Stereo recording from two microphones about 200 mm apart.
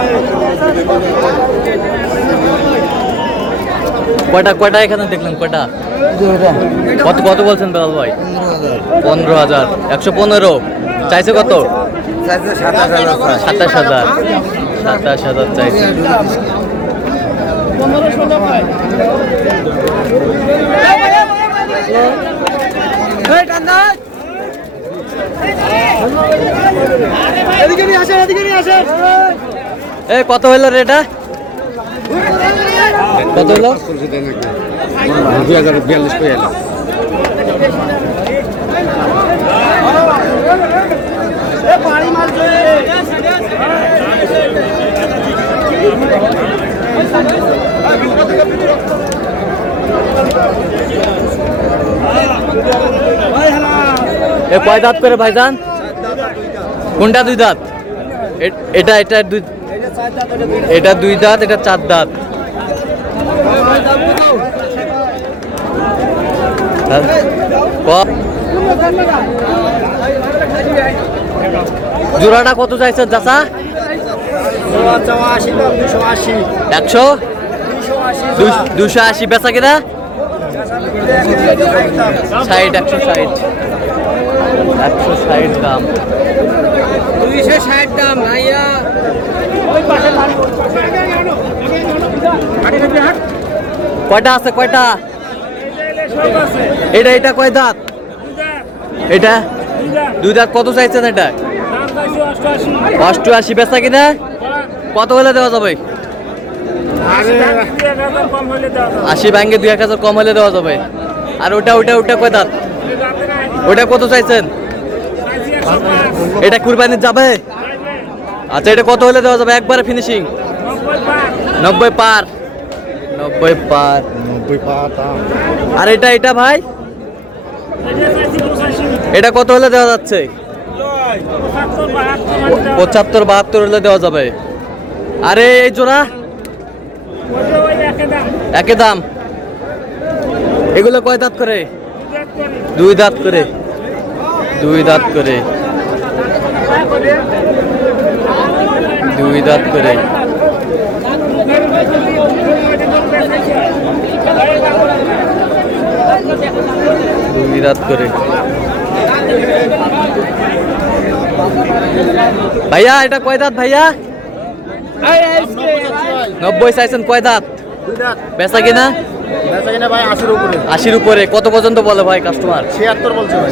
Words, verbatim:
কয়টা কয়টা এখানে দেখলেন কয়টা? কত কত বলছেন বেলাল ভাই? পনেরো হাজার। একশো পনেরো চাইছে কত? সাতাশ হাজার। সাতাশ হাজার চাইছে। এই কত হইল রে এটা? কত হইল? দুই হাজার বিয়াল্লিশ করে এলো। কয় দাঁত করে ভাইজান? কোনটা দুই দাঁত? এটা এটা দুই এটা দুই দাঁত, এটা চার দাঁত। জোড়াটা কত চাইছেন চাচা? একশো দুশো আশি। বেচা কিনা ষাট। একশো ষাট। একশো ষাট দাম। দুইশো ষাট দাম ভাইয়া। কয়টা আছে? কয়টা? এটা এটা কয় দাঁত? এটা দুই দাঁত। কত চাইছেন এটা? অষ্টআশি। বেচা কিনা কত হলে দেওয়া যাবে? আশি ভাঙ্গে দুই এক হাজার কম হলে দেওয়া যাবে। আর ওটা ওটা ওটা কয় দাঁত? ওটা কত চাইছেন? এটা কুরবানি যাবে? আচ্ছা, এটা কত হলে দেওয়া যাবে? একবারে ফিনিশিং নব্বই পার। নব্বই পার। নব্বই পার। আর এটা এটা ভাই এটা কত হলে দেওয়া যাচ্ছে? পঁচাত্তর বাহাত্তর হলে দেওয়া যাবে। আরে এই জোড়া একই দাম। এগুলো কয় দাঁত করে? দুই দাঁত করে। দুই দাঁত করে। দুই দাঁত করে। দুই দাঁত করে। ভাইয়া এটা কয় দাঁত ভাইয়া? নব্বই চাইছেন। কয় দাঁত? বেচা কিনা? বেচা কিনা ভাই আশির উপরে। আশির উপরে। কত পর্যন্ত বলে ভাই কাস্টমার? ছিয়াত্তর বলছে।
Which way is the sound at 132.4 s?
5° right (ahead or behind).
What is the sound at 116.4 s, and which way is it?
A man's voice, 5° left (ahead or behind).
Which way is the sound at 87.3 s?
50° right (ahead or behind).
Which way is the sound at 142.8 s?
Centre (ahead or behind).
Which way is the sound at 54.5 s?
5° right (ahead or behind).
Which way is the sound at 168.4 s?
Centre (ahead or behind).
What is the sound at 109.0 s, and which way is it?
A man's voice, centre (ahead or behind).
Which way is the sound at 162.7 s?
Centre (ahead or behind).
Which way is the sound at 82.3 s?
Centre (ahead or behind).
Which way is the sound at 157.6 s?
5° left (ahead or behind).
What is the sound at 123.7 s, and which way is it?
Speech, 10° right (ahead or behind).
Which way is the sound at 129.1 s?
Centre (ahead or behind).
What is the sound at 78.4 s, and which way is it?
Speech, centre (ahead or behind).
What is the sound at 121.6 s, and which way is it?
A man's voice, centre (ahead or behind).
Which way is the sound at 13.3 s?
5° left (ahead or behind).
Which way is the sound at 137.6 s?
55° left (ahead or behind).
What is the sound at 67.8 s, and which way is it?
Speech, 5° left (ahead or behind).